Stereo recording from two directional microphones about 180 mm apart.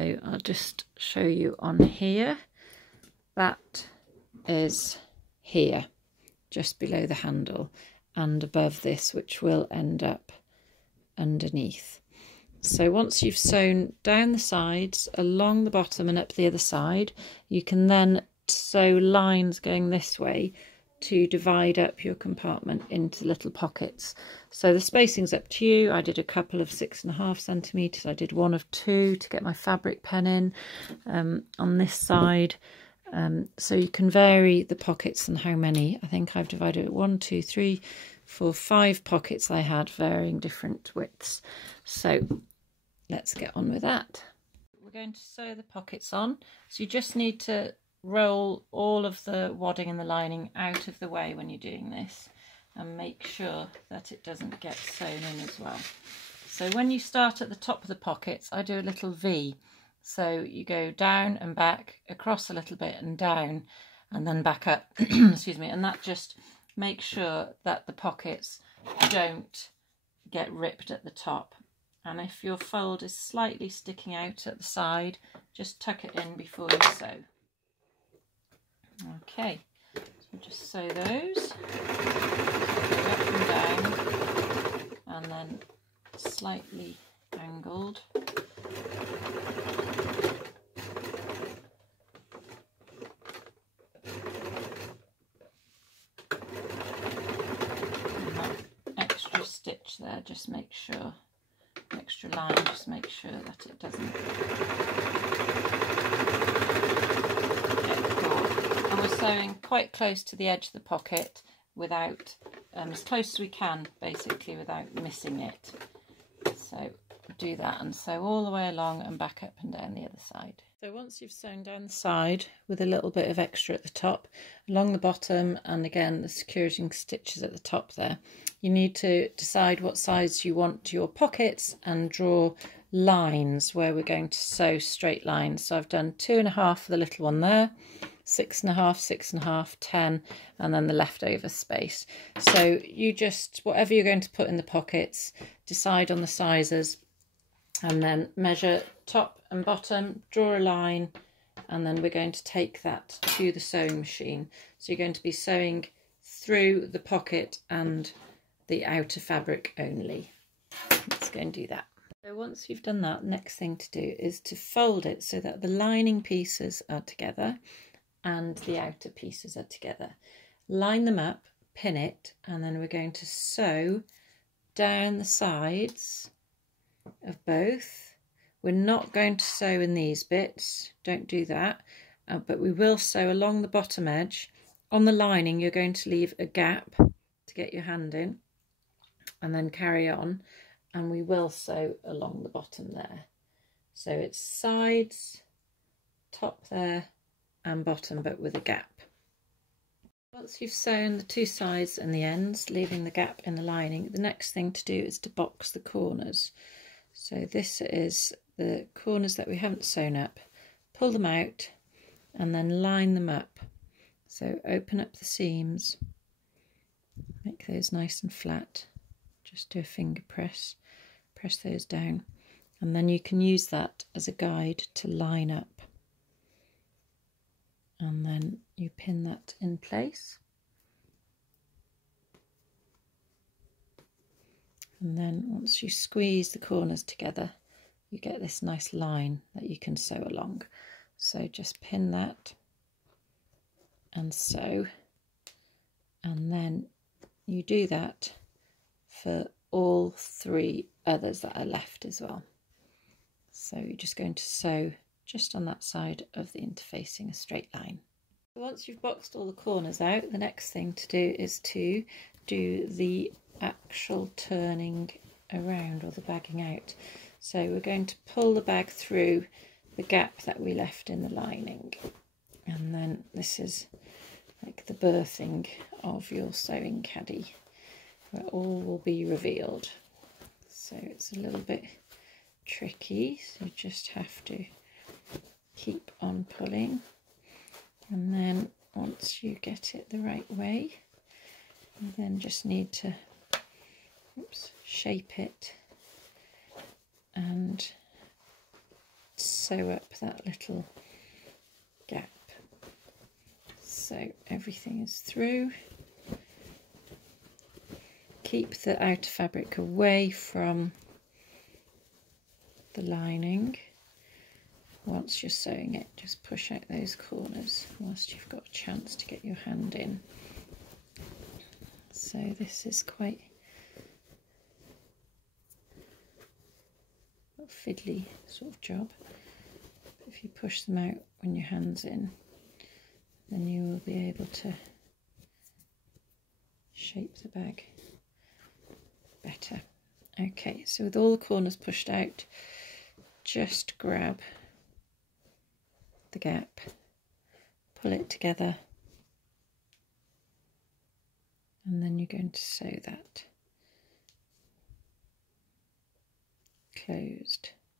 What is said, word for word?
So I'll just show you on here. That is here, just below the handle, and above this, which will end up underneath. So once you've sewn down the sides, along the bottom and up the other side, you can then sew lines going this way to divide up your compartment into little pockets. So the spacing's up to you. I did a couple of six and a half centimetres. I did one of two to get my fabric pen in um, on this side. Um, so you can vary the pockets and how many. I think I've divided it one, two, three, four, five pockets I had, varying different widths. So let's get on with that. We're going to sew the pockets on. So you just need to roll all of the wadding and the lining out of the way when you're doing this, and make sure that it doesn't get sewn in as well. So when you start at the top of the pockets, I do a little V. So you go down and back, across a little bit and down, and then back up, excuse me, and that just makes sure that the pockets don't get ripped at the top. And if your fold is slightly sticking out at the side, just tuck it in before you sew. Okay, so we'll just sew those, up and down, and then slightly angled. And that extra stitch there, just make sure, extra line, just make sure that it doesn't and we're sewing quite close to the edge of the pocket, without um, as close as we can, basically, without missing it. So do that and sew all the way along and back up and down the other side. So once you've sewn down the side with a little bit of extra at the top, along the bottom, and again the securing stitches at the top there, you need to decide what size you want your pockets and draw lines where we're going to sew straight lines. So I've done two and a half for the little one there, six and a half, six and a half, ten, and then the leftover space. So you just, whatever you're going to put in the pockets, decide on the sizes and then measure top and bottom, draw a line, and then we're going to take that to the sewing machine. So you're going to be sewing through the pocket and the outer fabric only. Let's go and do that. So once you've done that, next thing to do is to fold it so that the lining pieces are together and the outer pieces are together. Line them up, pin it, and then we're going to sew down the sides of both. We're not going to sew in these bits, don't do that, uh, but we will sew along the bottom edge. On the lining you're going to leave a gap to get your hand in, and then carry on, and we will sew along the bottom there. So it's sides, top there and bottom, but with a gap. Once you've sewn the two sides and the ends, leaving the gap in the lining, the next thing to do is to box the corners. So this is the corners that we haven't sewn up. Pull them out and then line them up. So open up the seams, make those nice and flat, just do a finger press, press those down, and then you can use that as a guide to line up. And then you pin that in place. And then once you squeeze the corners together, you get this nice line that you can sew along. So just pin that and sew, and then you do that for all three others that are left as well. So you're just going to sew just on that side of the interfacing a straight line. Once you've boxed all the corners out, the next thing to do is to do the actual turning around, or the bagging out. So we're going to pull the bag through the gap that we left in the lining, and then this is like the birthing of your sewing caddy, where all will be revealed. So it's a little bit tricky, so you just have to keep on pulling, and then once you get it the right way, you then just need to oops, shape it and sew up that little gap so everything is through. Keep the outer fabric away from the lining. Once you're sewing it, just push out those corners whilst you've got a chance to get your hand in. So this is quite a fiddly sort of job. But if you push them out when your hand's in, then you will be able to shape the bag better. Okay, so with all the corners pushed out, just grab the gap, pull it together, and then you're going to sew that closed.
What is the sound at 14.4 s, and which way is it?
Speech, 40° left (ahead or behind).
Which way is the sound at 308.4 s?
55° left (ahead or behind).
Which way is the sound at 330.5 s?
55° left (ahead or behind).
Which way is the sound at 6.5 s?
55° left (ahead or behind).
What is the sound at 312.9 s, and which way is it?
Speech, 55° left (ahead or behind).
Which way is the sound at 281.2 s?
50° left (ahead or behind).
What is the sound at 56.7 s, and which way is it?
A woman's voice, 30° left (ahead or behind).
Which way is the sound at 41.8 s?
35° right (ahead or behind).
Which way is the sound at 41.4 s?
20° right (ahead or behind).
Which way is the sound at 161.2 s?
35° left (ahead or behind).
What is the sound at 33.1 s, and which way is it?
Speech, 10° left (ahead or behind).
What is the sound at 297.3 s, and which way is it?
Speech, 60° left (ahead or behind).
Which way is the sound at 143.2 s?
45° left (ahead or behind).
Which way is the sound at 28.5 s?
20° left (ahead or behind).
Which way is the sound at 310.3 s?
55° left (ahead or behind).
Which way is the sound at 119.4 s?
30° left (ahead or behind).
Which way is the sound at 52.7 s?
35° left (ahead or behind).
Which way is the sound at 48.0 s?
30° left (ahead or behind).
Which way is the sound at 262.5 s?
45° left (ahead or behind).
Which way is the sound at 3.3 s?
15° left (ahead or behind).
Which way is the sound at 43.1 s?
50° left (ahead or behind).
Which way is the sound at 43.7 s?
30° left (ahead or behind).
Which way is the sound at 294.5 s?
55° left (ahead or behind).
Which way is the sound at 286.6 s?
55° left (ahead or behind).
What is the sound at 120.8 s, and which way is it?
Speech, 45° left (ahead or behind).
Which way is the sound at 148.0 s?
50° left (ahead or behind).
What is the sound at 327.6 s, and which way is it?
Speech, 50° left (ahead or behind).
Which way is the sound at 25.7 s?
25° left (ahead or behind).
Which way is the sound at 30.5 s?
5° left (ahead or behind).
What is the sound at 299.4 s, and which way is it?
Speech, 55° left (ahead or behind).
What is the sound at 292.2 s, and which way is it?
Speech, 55° left (ahead or behind).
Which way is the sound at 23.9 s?
20° left (ahead or behind).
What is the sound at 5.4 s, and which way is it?
Speech, 30° left (ahead or behind).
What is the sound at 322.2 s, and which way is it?
Speech, 45° left (ahead or behind).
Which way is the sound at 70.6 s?
30° left (ahead or behind).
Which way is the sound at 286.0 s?
60° left (ahead or behind).